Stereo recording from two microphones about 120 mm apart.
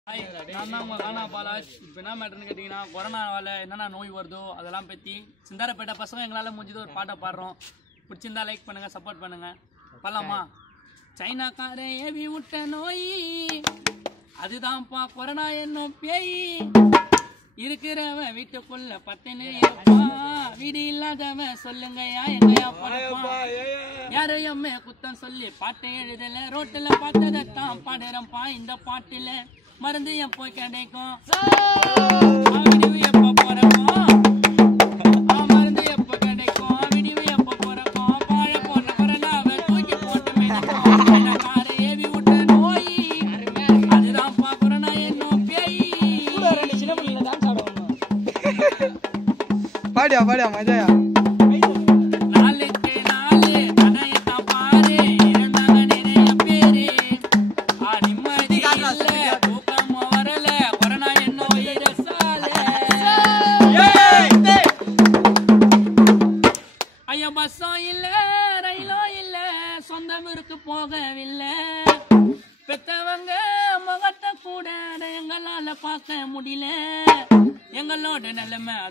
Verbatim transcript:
நான் தான் உங்கள் கானா பாலாஜ். இப்போ என்ன மேட்டர்னு கேட்டிங்கன்னா, கொரோனாவால் என்னென்ன நோய் வருதோ அதெல்லாம் பற்றி சிந்தாரப்பேட்டை பசங்க எங்களால் முடிஞ்சது ஒரு பாட்டை பாடுறோம். பிடிச்சிருந்தா லைக் பண்ணுங்கள், சப்போர்ட் பண்ணுங்கள். பண்ணலாமா? சைனாக்காரன் ஏவி விட்ட நோய் அதுதான்ப்பா கொரோனா என்னும் பேய். இருக்கிறவன் வீட்டுக்குள்ள பத்தனே வீடு இல்லாதவன் சொல்லுங்கயா எங்கயா படுப்பான். யாரையுமே குத்தம் சொல்லி பாட்டை எழுதல, ரோட்டுல பார்த்ததான் பாடுறப்பா இந்த பாட்டுல. மருந்து எப்போ கிடைக்கும், விடிவு எப்போ போறப்போம், மருந்து எப்போ கிடைக்கும், விடிவு எப்போ போறப்போம். பாழ போன கொரோனாவை தூக்கி போட்டு மிதிக்கும். கார ஏவி விட்ட நோய் அதுதான்ப்பா கொரோனா என்னும் பேய். பாடியா பாடியா மஜாயா நாளுக்கு நாளு தனையத்தா பாரு. இருந்தாங்க நிறைய பேரு, நிம்மதி இல்ல, தூக்கம் வரல, கொரோனா என்ன வைரஸால. ஐயா பஸ்ஸும் இல்ல, ரயிலும் இல்ல, சொந்தம் இருக்கு போகவில்லை. பெத்தவங்க முகத்தை கூட எங்களால பார்க்க முடியல. எங்களோட நிலைமை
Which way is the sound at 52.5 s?
25° left (ahead or behind).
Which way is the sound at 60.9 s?
30° right (ahead or behind).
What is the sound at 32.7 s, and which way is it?
Music, 20° left (ahead or behind).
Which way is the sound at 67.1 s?
25° left (ahead or behind).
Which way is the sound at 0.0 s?
45° left (ahead or behind).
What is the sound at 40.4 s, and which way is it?
Music, 30° right (ahead or behind).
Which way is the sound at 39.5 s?
20° left (ahead or behind).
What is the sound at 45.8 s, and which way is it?
Music, 25° left (ahead or behind).